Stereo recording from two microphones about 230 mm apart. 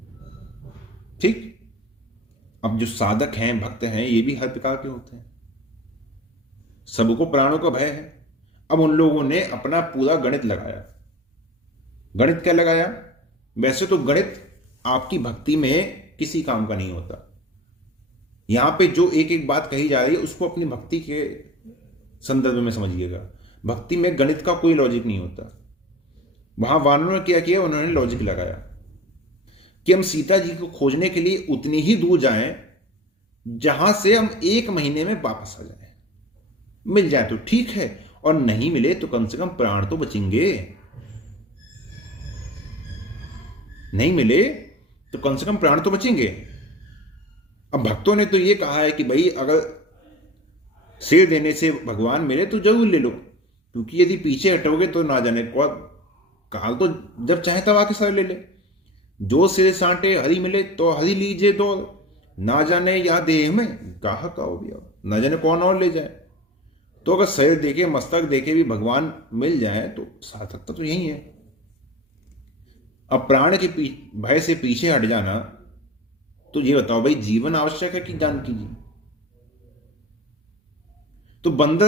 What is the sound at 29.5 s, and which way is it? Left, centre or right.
Speech, left.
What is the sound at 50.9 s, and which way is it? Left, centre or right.
A man's voice, left.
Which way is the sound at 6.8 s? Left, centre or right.
Left.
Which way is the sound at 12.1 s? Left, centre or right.
Left.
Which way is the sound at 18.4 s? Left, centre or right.
Left.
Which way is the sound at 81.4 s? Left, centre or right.
Left.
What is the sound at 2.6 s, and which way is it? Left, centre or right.
Speech, left.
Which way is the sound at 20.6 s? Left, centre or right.
Left.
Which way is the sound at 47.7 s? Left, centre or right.
Left.